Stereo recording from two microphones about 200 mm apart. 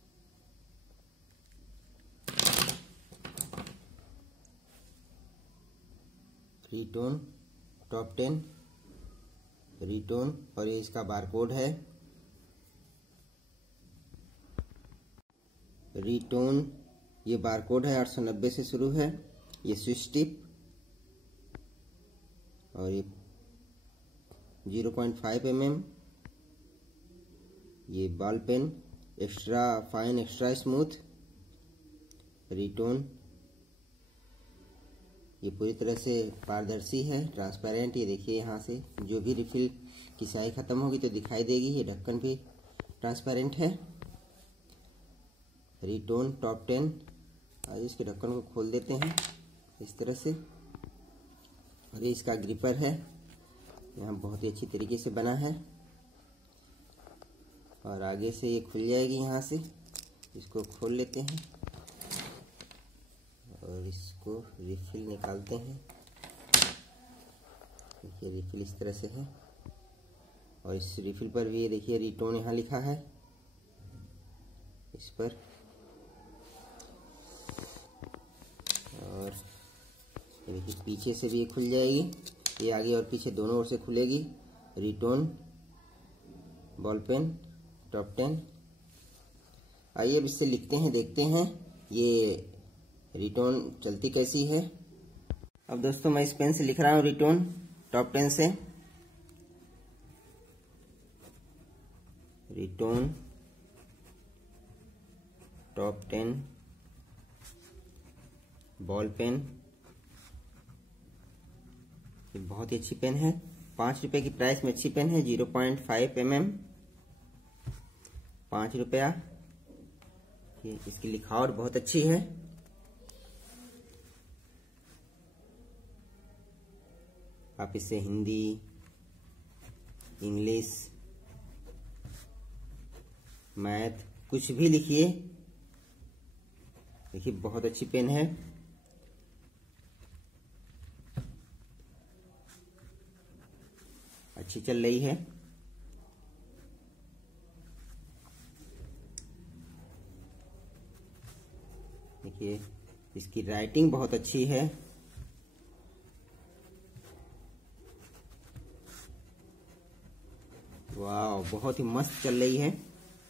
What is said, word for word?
Three tone top ten रिटोन और ये इसका बारकोड है। रिटोन ये बारकोड है, आठ सौ नब्बे से शुरू है। ये स्विच टिप और ये zero point five M M. ये ball pen extra fine extra smooth रिटोन। ये पूरी तरह से पारदर्शी है, ट्रांसपेरेंट। ये देखिए यहाँ से जो भी रिफिल की स्याही खत्म होगी तो दिखाई देगी। ये ढक्कन भी ट्रांसपेरेंट है। रिटोन टॉप टेन। आज इसके ढक्कन को खोल देते हैं इस तरह से। और ये इसका ग्रिपर है, यहाँ बहुत ही अच्छी तरीके से बना है और आगे से ये खुल जाएगी यहाँ से। इसको खोल लेते हैं और इसको रिफिल निकालते हैं। देखिए रिफिल इस तरह से है और इस रिफिल पर भी ये देखिए रिटोन यहाँ लिखा है इस पर। और ये देखिए पीछे से भी ये खुल जाएगी, ये आगे और पीछे दोनों ओर से खुलेगी। रिटोन बॉल पेन टॉप टेन। आइए अब इससे लिखते हैं, देखते हैं ये रिटोन चलती कैसी है। अब दोस्तों मैं इस पेन से लिख रहा हूँ रिटोन टॉप टेन से। रिटोन टॉप टेन बॉल पेन। ये बहुत ही अच्छी पेन है, पाँच रुपए की प्राइस में अच्छी पेन है। Zero point five M M, पाँच रुपया। ये इसकी लिखावट बहुत अच्छी है। आप इसे हिंदी, इंग्लिश, मैथ कुछ भी लिखिए। देखिए बहुत अच्छी पेन है। अच्छी चल रही है। देखिए इसकी राइटिंग बहुत अच्छी है। वाह बहुत ही मस्त चल रही है।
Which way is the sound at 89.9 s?
20° right (ahead or behind).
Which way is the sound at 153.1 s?
10° right (ahead or behind).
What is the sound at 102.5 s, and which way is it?
Speech, 10° right (ahead or behind).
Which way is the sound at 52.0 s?
25° right (ahead or behind).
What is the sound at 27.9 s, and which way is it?
Speech, 20° right (ahead or behind).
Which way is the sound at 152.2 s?
10° right (ahead or behind).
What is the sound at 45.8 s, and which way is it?
Speech, 25° right (ahead or behind).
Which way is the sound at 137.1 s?
10° right (ahead or behind).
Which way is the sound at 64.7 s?
25° right (ahead or behind).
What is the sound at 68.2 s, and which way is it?
Speech, 25° right (ahead or behind).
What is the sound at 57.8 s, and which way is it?
Speech, 25° right (ahead or behind).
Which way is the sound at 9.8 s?
20° right (ahead or behind).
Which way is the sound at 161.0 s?
10° right (ahead or behind).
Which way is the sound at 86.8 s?
20° right (ahead or behind).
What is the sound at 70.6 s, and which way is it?
Speech, 20° right (ahead or behind).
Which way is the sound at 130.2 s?
10° right (ahead or behind).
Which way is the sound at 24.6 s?
20° right (ahead or behind).